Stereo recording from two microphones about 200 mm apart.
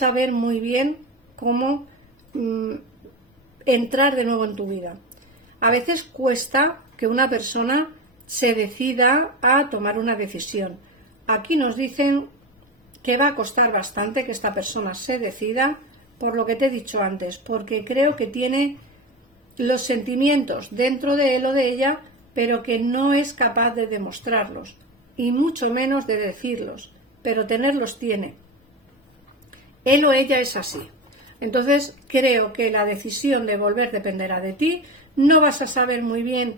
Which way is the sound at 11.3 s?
45° right (ahead or behind).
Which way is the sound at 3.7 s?
45° right (ahead or behind).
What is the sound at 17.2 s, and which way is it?
Speech, 45° right (ahead or behind).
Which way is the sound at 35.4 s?
40° right (ahead or behind).